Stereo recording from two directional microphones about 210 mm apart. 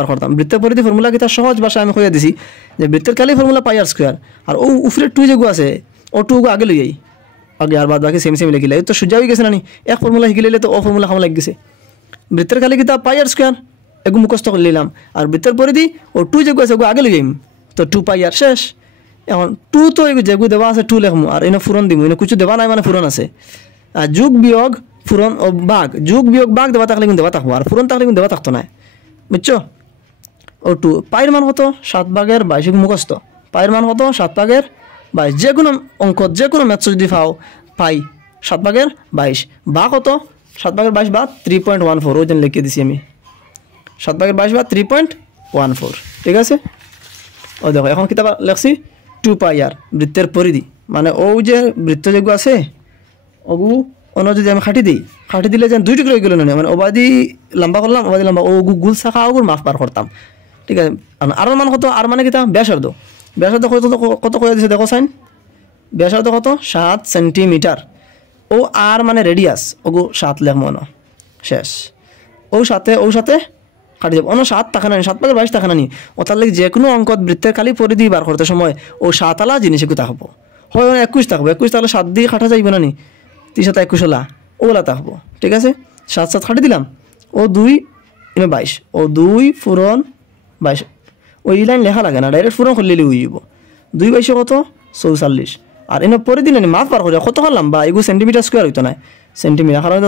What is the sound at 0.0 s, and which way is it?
A woman's voice, 45° left (ahead or behind).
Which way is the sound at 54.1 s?
40° left (ahead or behind).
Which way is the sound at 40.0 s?
40° left (ahead or behind).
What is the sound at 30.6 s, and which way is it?
Speech, 40° left (ahead or behind).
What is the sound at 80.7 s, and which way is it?
A man's voice, 45° left (ahead or behind).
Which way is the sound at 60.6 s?
45° left (ahead or behind).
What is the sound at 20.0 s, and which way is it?
Speech, 45° left (ahead or behind).